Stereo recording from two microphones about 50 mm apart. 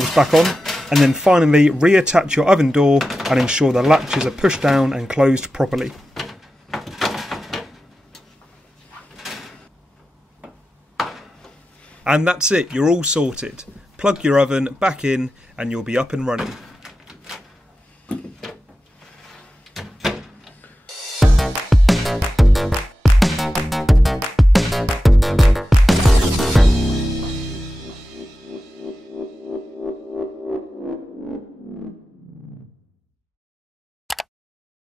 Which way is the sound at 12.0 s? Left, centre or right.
Centre.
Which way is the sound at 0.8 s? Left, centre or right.
Centre.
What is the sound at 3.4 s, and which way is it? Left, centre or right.
Speech, centre.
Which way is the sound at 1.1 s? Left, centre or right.
Centre.